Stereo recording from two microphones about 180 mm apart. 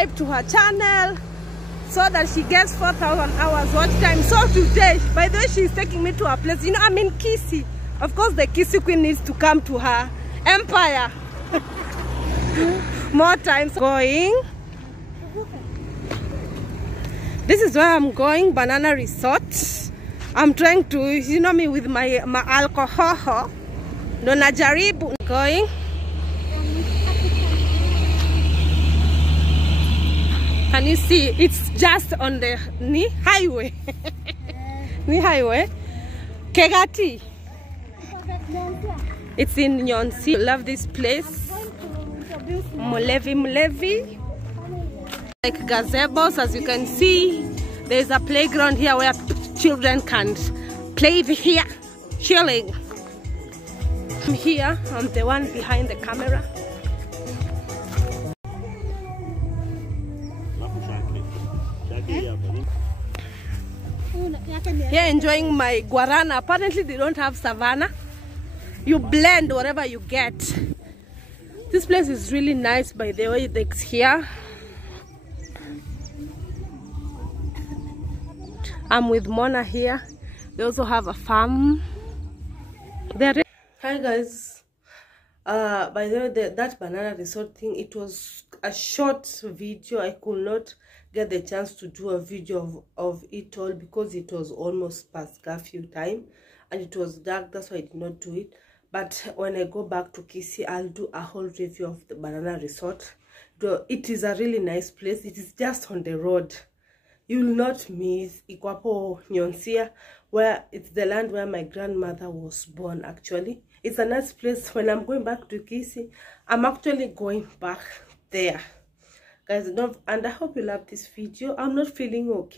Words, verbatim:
to her channel so that she gets four thousand hours watch time. So today, by the way, she's taking me to her place. You know, I'm in Kisii. Of course, the Kisii queen needs to come to her empire more times. Going. This is where I'm going, Banana Resort. I'm trying to, you know me, with my, my alcohol. No najaribu. Going. Can you see? It's just on the ni highway. Ni highway. Kegati. It's in Nyonsi. Love this place. Mulevi Mulevi. Like gazebos, as you can see. There's a playground here where children can play here. Chilling. I'm here. I'm the one behind the camera. Here enjoying my guarana. Apparently they don't have savannah. You blend whatever you get. This place is really nice by the way it's here. I'm with Mona here. They also have a farm. There. Hi guys. Uh, by the way, the, that banana resort thing, it was a short video. I could not get the chance to do a video of, of it all because it was almost past curfew time and it was dark. That's why I did not do it. But when I go back to Kisii, I'll do a whole review of the banana resort. It is a really nice place. It is just on the road. You will not miss Ikwapo Nyonsia, where it's the land where my grandmother was born actually. It's a nice place. When I'm going back to Kisii, I'm actually going back there. Guys, don't, and I hope you love this video. I'm not feeling okay.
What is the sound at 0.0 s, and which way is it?
Speech, 20° left (ahead or behind).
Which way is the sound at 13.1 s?
10° left (ahead or behind).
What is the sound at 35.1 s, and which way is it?
Speech, 10° right (ahead or behind).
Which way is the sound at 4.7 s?
5° left (ahead or behind).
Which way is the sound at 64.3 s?
35° right (ahead or behind).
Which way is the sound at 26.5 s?
55° left (ahead or behind).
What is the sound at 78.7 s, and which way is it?
Speech, 5° left (ahead or behind).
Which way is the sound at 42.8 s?
5° left (ahead or behind).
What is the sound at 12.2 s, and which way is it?
Vehicle, 55° right (ahead or behind).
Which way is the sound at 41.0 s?
5° left (ahead or behind).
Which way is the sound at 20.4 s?
Centre (ahead or behind).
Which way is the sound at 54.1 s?
5° left (ahead or behind).